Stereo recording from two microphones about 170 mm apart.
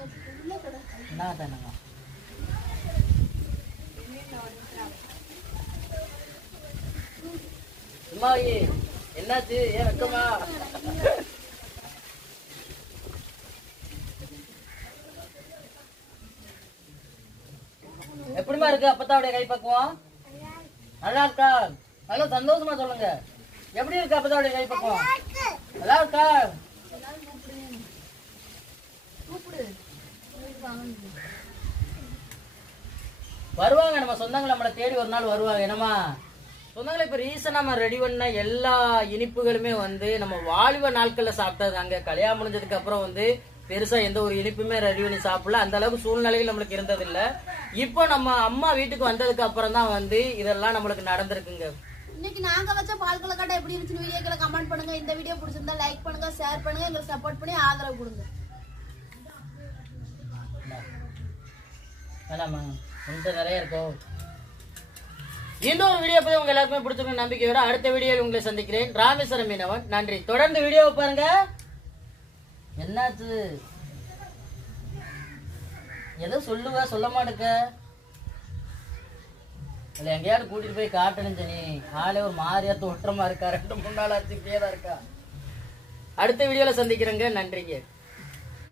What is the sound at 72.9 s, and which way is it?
A man's voice, 5° right (ahead or behind).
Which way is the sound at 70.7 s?
5° right (ahead or behind).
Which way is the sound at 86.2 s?
10° left (ahead or behind).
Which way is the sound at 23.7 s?
5° right (ahead or behind).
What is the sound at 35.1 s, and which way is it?
Speech, 5° right (ahead or behind).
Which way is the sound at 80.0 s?
Centre (ahead or behind).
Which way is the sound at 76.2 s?
5° right (ahead or behind).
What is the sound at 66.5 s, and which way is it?
Speech, 5° left (ahead or behind).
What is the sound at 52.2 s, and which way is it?
Speech, 20° right (ahead or behind).